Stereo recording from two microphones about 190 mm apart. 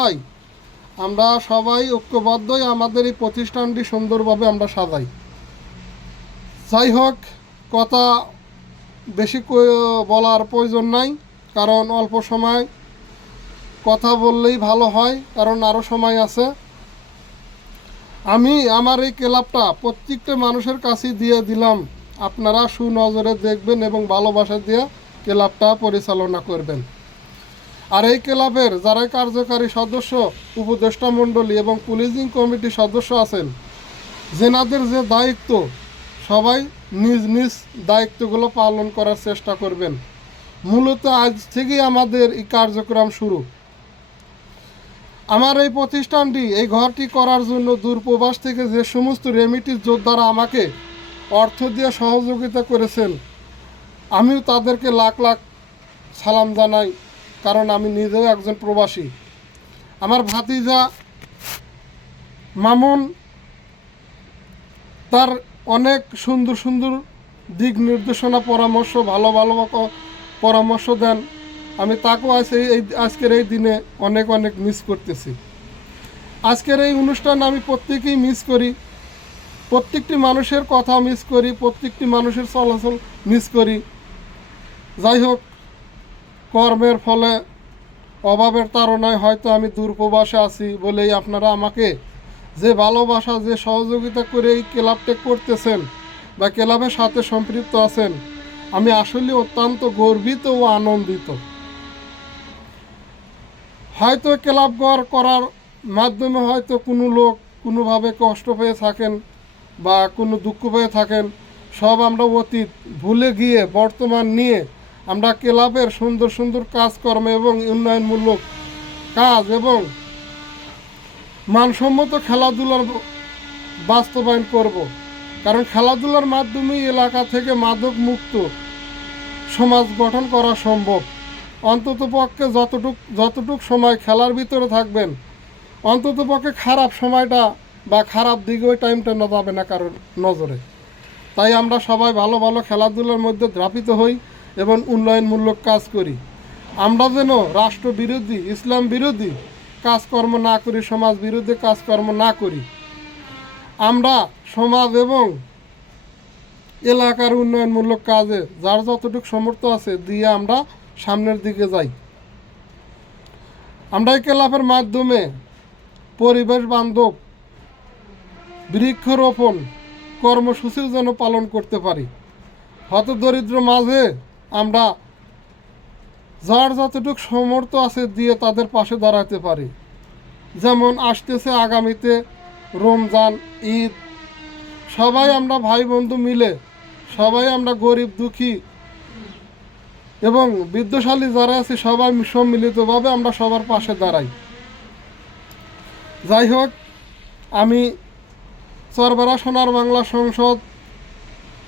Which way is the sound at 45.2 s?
15° right (ahead or behind).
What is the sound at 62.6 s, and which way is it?
Speech, 15° right (ahead or behind).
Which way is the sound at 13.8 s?
20° right (ahead or behind).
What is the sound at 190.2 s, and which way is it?
Speech, 15° right (ahead or behind).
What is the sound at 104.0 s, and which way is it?
A man's voice, 15° right (ahead or behind).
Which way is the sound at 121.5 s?
10° right (ahead or behind).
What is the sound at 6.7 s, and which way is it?
Speech, 15° right (ahead or behind).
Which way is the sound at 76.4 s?
15° right (ahead or behind).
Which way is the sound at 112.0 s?
15° right (ahead or behind).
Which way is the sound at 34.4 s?
20° right (ahead or behind).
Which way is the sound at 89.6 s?
15° right (ahead or behind).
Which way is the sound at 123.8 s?
15° right (ahead or behind).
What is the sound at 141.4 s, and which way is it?
Speech, 15° right (ahead or behind).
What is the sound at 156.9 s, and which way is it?
Speech, 15° right (ahead or behind).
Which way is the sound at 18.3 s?
20° right (ahead or behind).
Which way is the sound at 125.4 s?
15° right (ahead or behind).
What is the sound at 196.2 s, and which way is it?
Speech, 10° right (ahead or behind).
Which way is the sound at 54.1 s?
20° right (ahead or behind).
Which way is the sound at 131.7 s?
15° right (ahead or behind).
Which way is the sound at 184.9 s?
15° right (ahead or behind).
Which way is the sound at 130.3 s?
15° right (ahead or behind).